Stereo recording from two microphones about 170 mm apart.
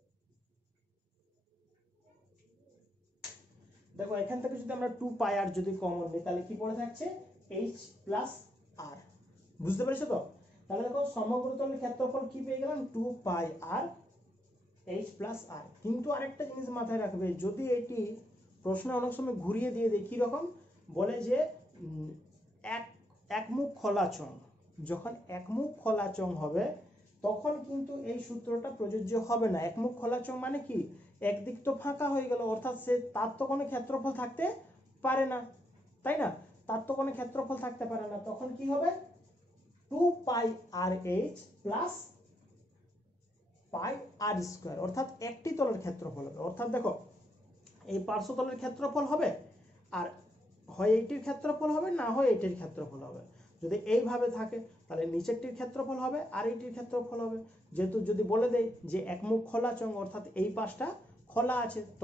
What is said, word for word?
দেখো এখান থেকে যদি আমরা টু পাই আর যদি কমন নিই তাহলে কি পড়ে থাকছে h প্লাস r। বুঝতে পেরেছো তো? তাহলে দেখো সমগ্রতলের ক্ষেত্রফল কি পেয়ে গেলাম টু পাই আর h প্লাস r। কিন্তু আরেকটা জিনিস মাথায় রাখবে, যদি এটি প্রশ্ন অনেক সময় ঘুরিয়ে দিয়ে দেয় কি রকম বলে যে এক একমুখ খোলাচং, যখন একমুখ খোলাচং হবে তখন কিন্তু এই সূত্রটা প্রযোজ্য হবে না। একমুখ খোলাচং মানে কি, একদিক তো ফাঁকা হয়ে গেল, অর্থাৎ সে তার তো কোনো ক্ষেত্রফল থাকতে পারে না, তাই না? তার তো কোনো ক্ষেত্রফল থাকতে পারে না, তখন কি হবে টু পাই আর এইচ প্লাস পাই আর স্কোয়ার, অর্থাৎ একটি তলের ক্ষেত্রফল হবে। অর্থাৎ দেখো এই পার্শ্বতলের ক্ষেত্রফল হবে আর হয় এইটির ক্ষেত্রফল হবে না হয় এইটির ক্ষেত্রফল হবে। যদি এইভাবে থাকে তাহলে নিচেরটির ক্ষেত্রফল হবে আর এইটির ক্ষেত্রফল হবে। যেহেতু যদি বলে দেয় যে একমুখ খোলাচং অর্থাৎ এই পাশটা খোলা আছে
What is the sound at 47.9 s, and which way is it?
A woman's voice, centre (ahead or behind).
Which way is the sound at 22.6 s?
5° left (ahead or behind).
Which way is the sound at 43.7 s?
20° left (ahead or behind).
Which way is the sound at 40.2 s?
20° left (ahead or behind).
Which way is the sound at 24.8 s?
10° left (ahead or behind).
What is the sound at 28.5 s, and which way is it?
Speech, 15° left (ahead or behind).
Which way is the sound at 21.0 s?
5° left (ahead or behind).